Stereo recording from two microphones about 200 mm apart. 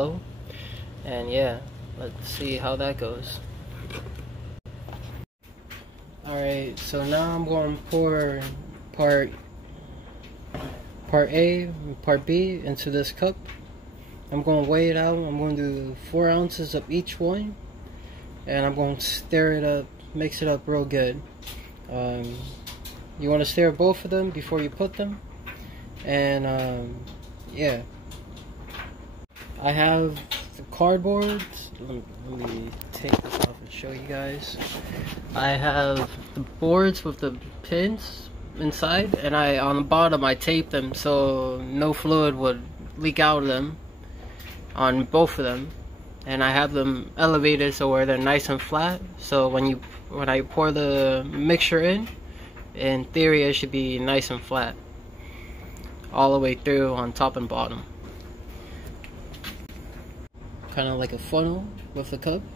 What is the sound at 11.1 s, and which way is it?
Speech, 45° right (ahead or behind).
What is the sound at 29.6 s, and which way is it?
Speech, 35° right (ahead or behind).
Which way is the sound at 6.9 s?
55° right (ahead or behind).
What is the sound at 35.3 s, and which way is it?
Speech, 5° left (ahead or behind).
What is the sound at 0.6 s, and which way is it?
Speech, 10° right (ahead or behind).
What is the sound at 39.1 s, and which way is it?
Speech, 5° right (ahead or behind).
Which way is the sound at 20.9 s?
45° right (ahead or behind).